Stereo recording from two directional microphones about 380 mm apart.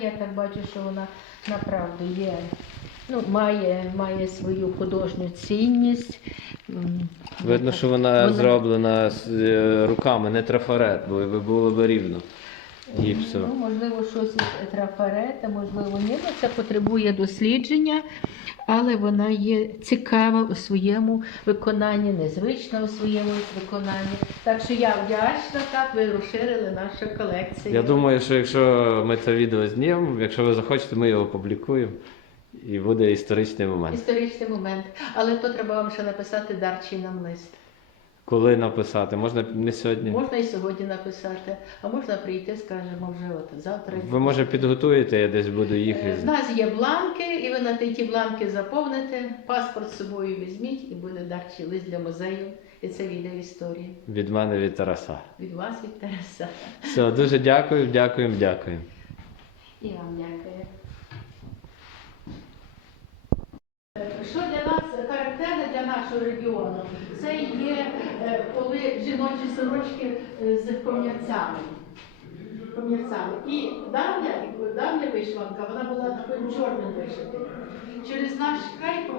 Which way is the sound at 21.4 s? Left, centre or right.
Left.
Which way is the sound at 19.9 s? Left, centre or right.
Centre.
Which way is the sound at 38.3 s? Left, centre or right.
Centre.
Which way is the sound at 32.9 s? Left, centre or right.
Centre.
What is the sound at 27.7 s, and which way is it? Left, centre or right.
Speech, left.